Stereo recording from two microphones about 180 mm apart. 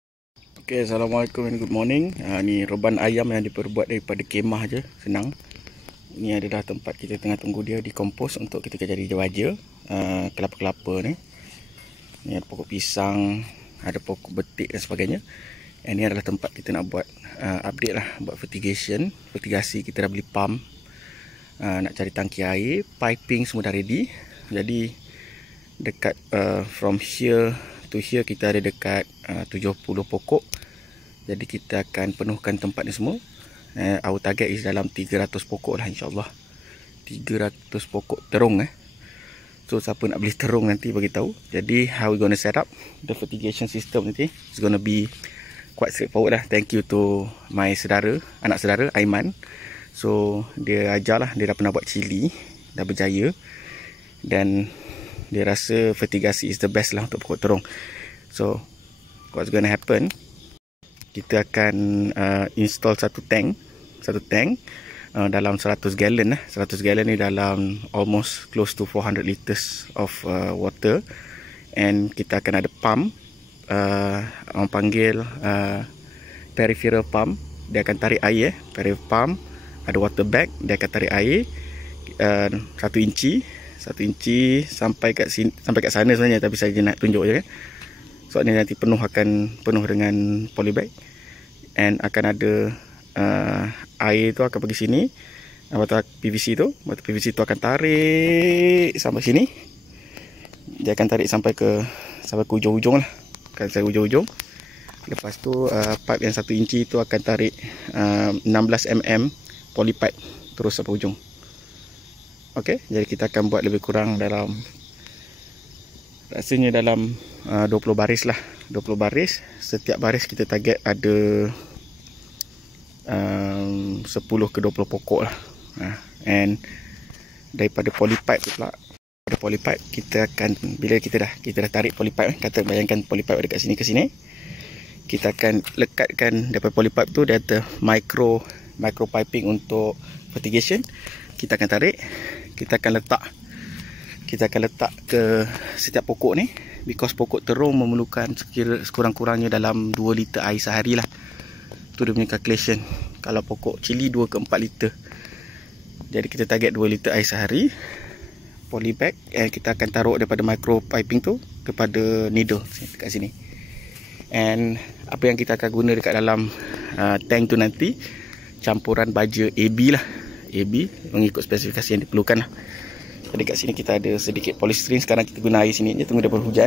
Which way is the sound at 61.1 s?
5° right (ahead or behind).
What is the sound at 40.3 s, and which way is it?
Speech, 15° right (ahead or behind).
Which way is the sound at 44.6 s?
20° right (ahead or behind).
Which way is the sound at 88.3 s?
Centre (ahead or behind).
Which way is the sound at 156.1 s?
5° right (ahead or behind).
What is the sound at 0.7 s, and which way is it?
Speech, centre (ahead or behind).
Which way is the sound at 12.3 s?
Centre (ahead or behind).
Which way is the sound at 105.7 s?
Centre (ahead or behind).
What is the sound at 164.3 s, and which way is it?
Speech, centre (ahead or behind).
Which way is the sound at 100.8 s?
5° right (ahead or behind).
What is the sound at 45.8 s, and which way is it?
Speech, centre (ahead or behind).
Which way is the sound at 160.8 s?
5° right (ahead or behind).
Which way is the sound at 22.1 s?
Centre (ahead or behind).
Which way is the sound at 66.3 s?
Centre (ahead or behind).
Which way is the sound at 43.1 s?
20° right (ahead or behind).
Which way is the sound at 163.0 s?
10° left (ahead or behind).